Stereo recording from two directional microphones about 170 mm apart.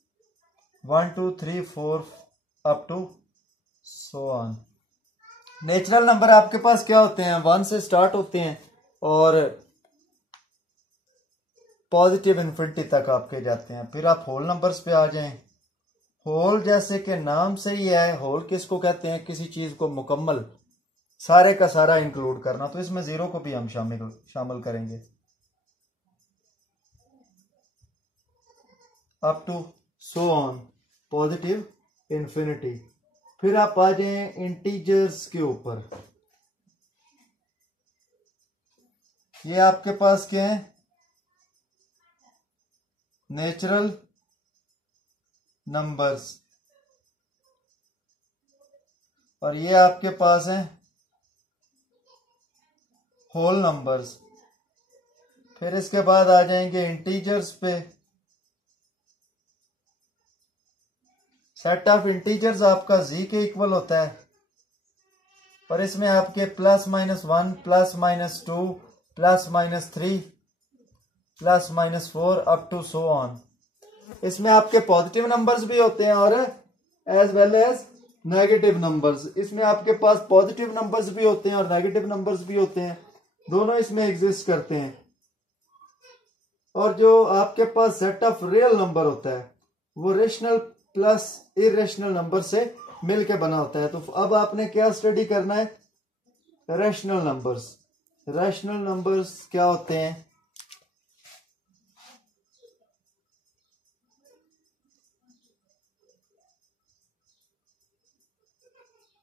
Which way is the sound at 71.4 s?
20° left (ahead or behind).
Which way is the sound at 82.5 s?
40° left (ahead or behind).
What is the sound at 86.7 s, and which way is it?
Speech, 25° left (ahead or behind).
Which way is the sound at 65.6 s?
25° left (ahead or behind).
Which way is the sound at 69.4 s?
20° left (ahead or behind).